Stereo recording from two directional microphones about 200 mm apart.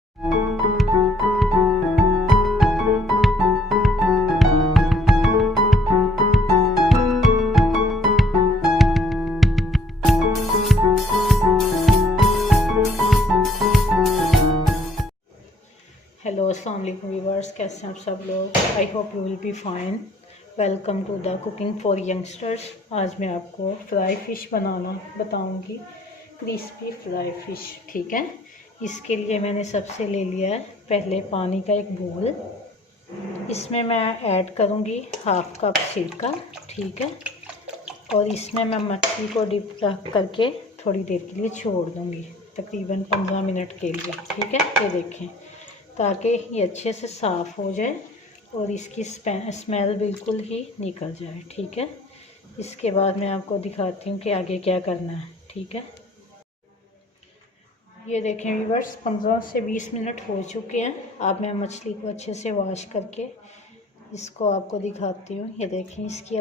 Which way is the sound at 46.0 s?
35° left (ahead or behind).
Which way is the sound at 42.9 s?
35° left (ahead or behind).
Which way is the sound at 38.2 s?
30° left (ahead or behind).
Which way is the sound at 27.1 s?
45° left (ahead or behind).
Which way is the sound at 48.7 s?
35° left (ahead or behind).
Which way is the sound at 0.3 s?
Centre (ahead or behind).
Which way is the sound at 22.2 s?
30° left (ahead or behind).